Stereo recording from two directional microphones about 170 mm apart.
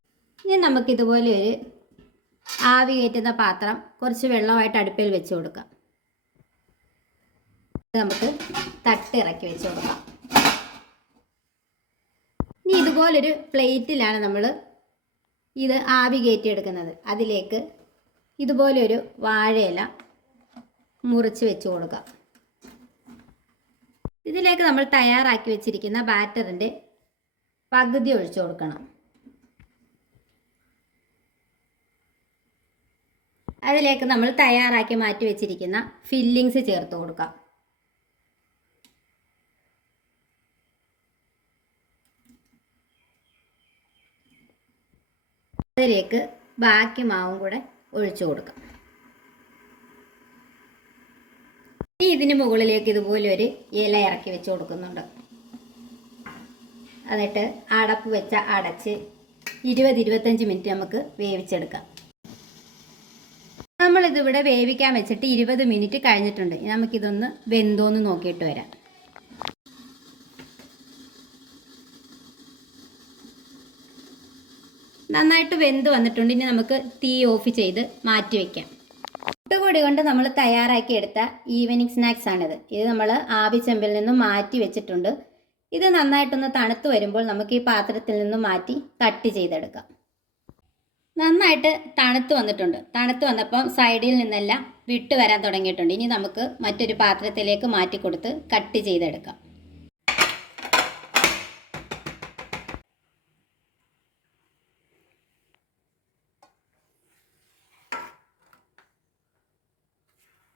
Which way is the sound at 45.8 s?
90° right.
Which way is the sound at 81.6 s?
90° right.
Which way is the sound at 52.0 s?
75° right (ahead or behind).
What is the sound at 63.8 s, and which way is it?
A woman's voice, 90° right.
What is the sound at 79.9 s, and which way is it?
A woman's voice, 55° right (ahead or behind).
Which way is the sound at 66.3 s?
90° right.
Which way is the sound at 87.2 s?
90° right.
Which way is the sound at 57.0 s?
90° right.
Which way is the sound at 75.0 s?
85° right.